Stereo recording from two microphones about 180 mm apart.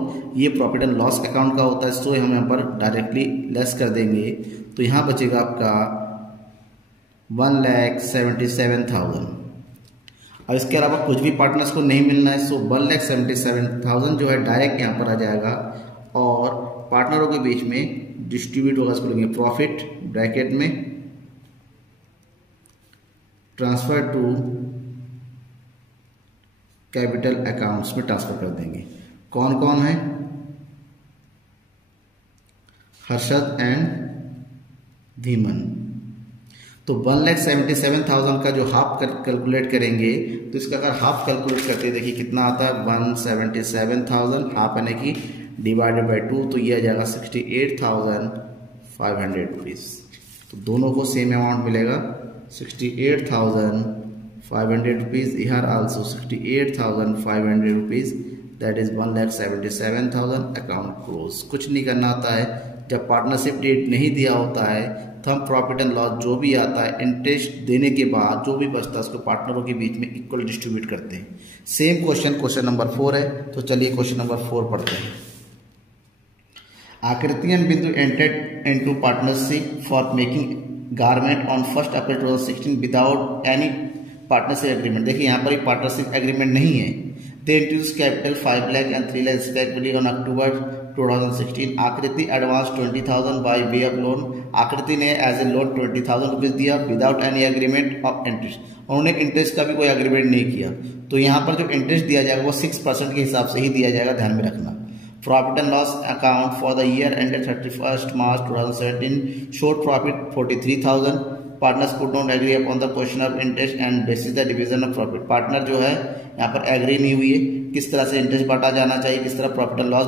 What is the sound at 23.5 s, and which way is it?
Speech, 65° right (ahead or behind).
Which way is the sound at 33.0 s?
65° right (ahead or behind).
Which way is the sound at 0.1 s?
50° right (ahead or behind).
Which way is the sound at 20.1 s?
65° right (ahead or behind).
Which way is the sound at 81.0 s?
50° right (ahead or behind).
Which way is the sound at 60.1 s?
60° right (ahead or behind).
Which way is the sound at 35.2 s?
65° right (ahead or behind).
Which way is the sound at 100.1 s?
40° right (ahead or behind).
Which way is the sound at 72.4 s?
20° right (ahead or behind).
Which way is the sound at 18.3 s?
65° right (ahead or behind).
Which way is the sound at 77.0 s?
55° right (ahead or behind).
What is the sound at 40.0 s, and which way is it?
A man's voice, 55° right (ahead or behind).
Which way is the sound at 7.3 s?
55° right (ahead or behind).